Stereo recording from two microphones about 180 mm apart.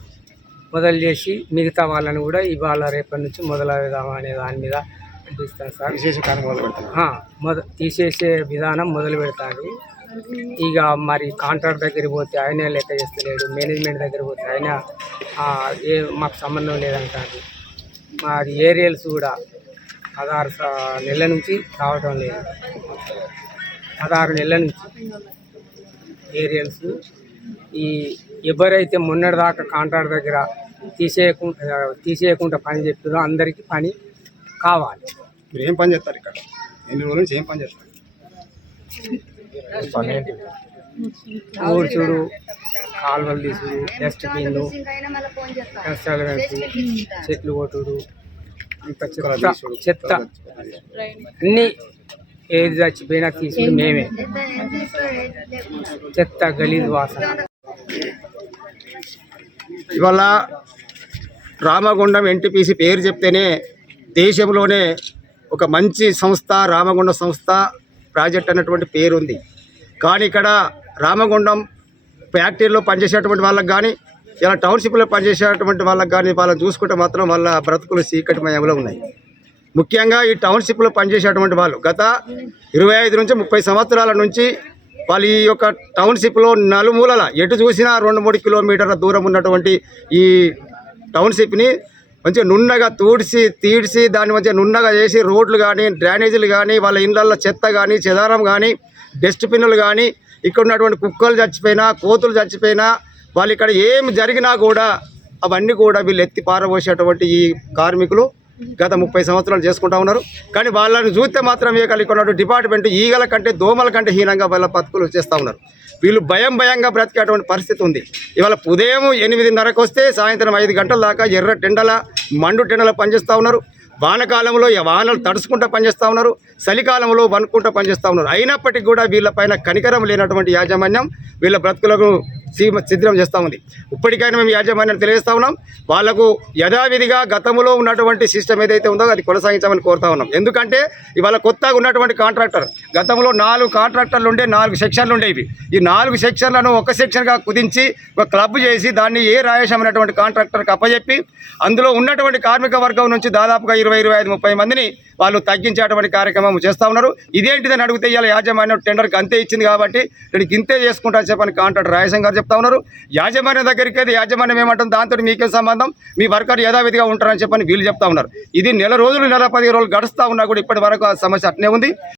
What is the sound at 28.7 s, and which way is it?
Speech, 15° right (ahead or behind).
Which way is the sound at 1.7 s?
5° right (ahead or behind).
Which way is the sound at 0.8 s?
20° right (ahead or behind).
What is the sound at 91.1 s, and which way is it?
Speech, 5° right (ahead or behind).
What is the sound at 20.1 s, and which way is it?
Speech, 5° right (ahead or behind).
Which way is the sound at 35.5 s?
35° right (ahead or behind).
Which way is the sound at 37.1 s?
40° right (ahead or behind).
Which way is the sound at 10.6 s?
20° right (ahead or behind).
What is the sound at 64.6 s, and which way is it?
A man's voice, 5° left (ahead or behind).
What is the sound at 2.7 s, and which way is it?
Speech, 5° right (ahead or behind).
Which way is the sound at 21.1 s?
15° right (ahead or behind).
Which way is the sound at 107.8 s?
Centre (ahead or behind).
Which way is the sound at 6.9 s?
5° right (ahead or behind).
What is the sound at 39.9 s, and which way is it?
A man's voice, 25° left (ahead or behind).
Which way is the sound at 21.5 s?
15° right (ahead or behind).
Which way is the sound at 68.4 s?
5° right (ahead or behind).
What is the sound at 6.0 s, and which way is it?
Speech, 40° right (ahead or behind).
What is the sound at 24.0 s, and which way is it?
Speech, 10° right (ahead or behind).